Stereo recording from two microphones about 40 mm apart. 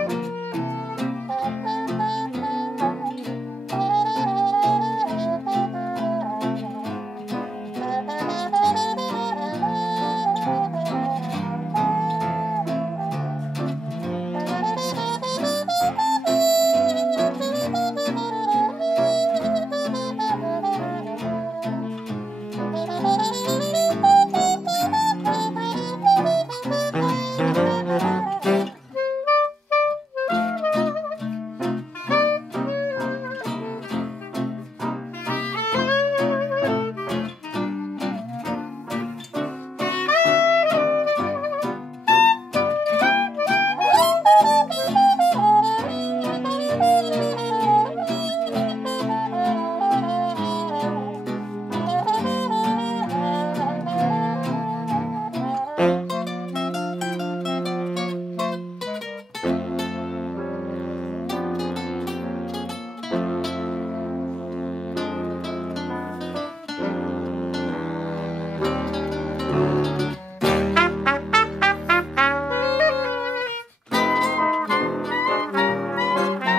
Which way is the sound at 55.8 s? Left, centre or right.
Left.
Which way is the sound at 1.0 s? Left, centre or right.
Centre.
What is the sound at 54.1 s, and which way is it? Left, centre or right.
Music, left.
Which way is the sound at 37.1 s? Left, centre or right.
Centre.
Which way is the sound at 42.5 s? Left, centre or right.
Centre.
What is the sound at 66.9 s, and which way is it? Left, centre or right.
Music, centre.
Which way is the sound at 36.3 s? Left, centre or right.
Centre.